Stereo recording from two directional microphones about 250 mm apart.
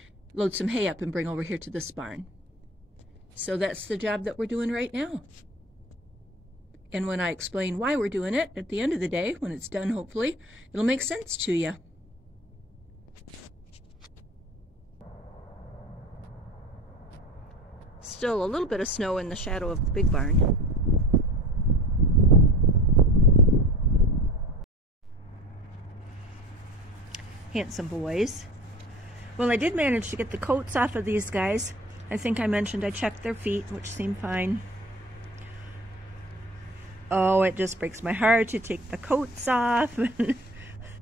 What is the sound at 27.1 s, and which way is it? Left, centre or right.
Speech, centre.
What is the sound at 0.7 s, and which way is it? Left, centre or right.
Speech, right.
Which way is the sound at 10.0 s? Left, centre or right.
Right.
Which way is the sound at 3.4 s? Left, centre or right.
Centre.